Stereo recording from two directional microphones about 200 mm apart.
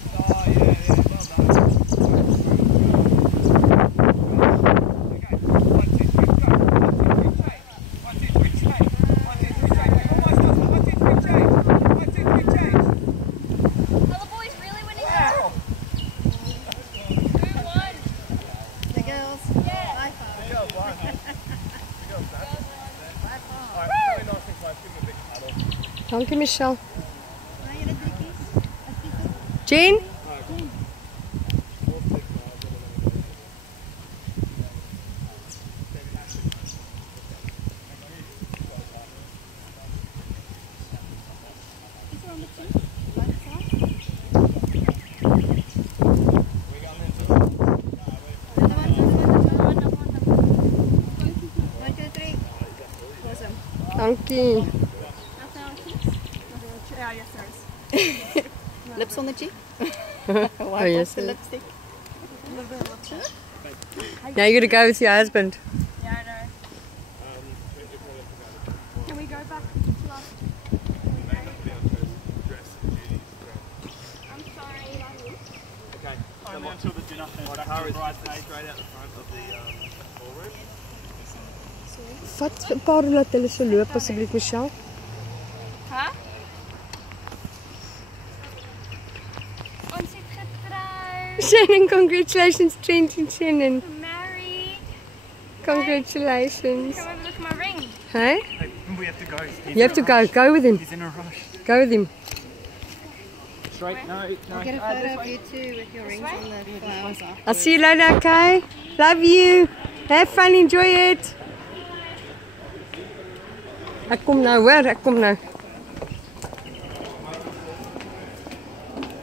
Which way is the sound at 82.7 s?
25° left (ahead or behind).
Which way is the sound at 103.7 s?
20° right (ahead or behind).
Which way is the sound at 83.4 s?
10° left (ahead or behind).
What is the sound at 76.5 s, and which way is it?
Speech, 5° left (ahead or behind).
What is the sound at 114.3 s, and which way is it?
Speech, 20° right (ahead or behind).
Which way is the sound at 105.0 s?
50° right (ahead or behind).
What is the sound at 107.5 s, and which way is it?
Speech, centre (ahead or behind).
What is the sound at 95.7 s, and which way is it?
Speech, 5° right (ahead or behind).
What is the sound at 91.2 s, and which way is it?
Speech, centre (ahead or behind).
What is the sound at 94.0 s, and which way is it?
Child singing, 5° left (ahead or behind).